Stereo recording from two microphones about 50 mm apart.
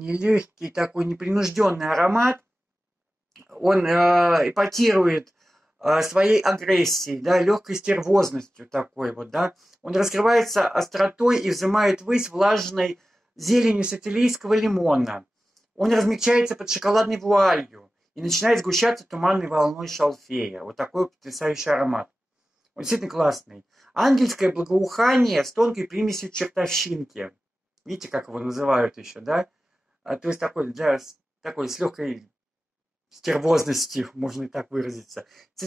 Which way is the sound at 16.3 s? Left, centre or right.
Centre.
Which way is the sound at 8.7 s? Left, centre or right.
Right.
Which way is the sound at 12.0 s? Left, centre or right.
Centre.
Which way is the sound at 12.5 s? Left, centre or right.
Centre.